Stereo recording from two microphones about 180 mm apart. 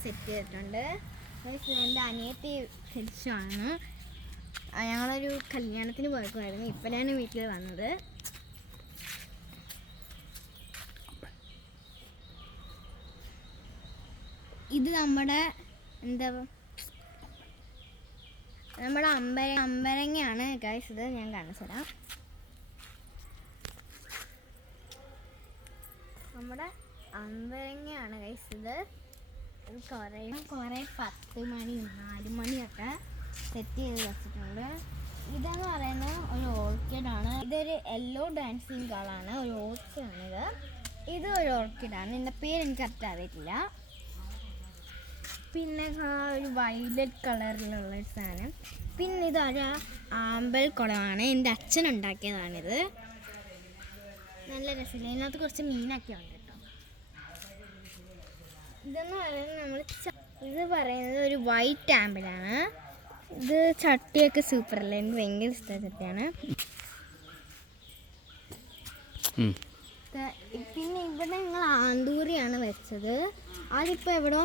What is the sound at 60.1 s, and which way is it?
A woman's voice, 75° right (ahead or behind).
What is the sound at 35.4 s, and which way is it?
Speech, 35° right (ahead or behind).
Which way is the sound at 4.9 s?
10° left (ahead or behind).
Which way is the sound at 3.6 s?
55° right (ahead or behind).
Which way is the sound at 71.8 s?
40° left (ahead or behind).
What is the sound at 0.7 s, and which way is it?
Speech, 50° right (ahead or behind).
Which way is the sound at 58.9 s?
45° right (ahead or behind).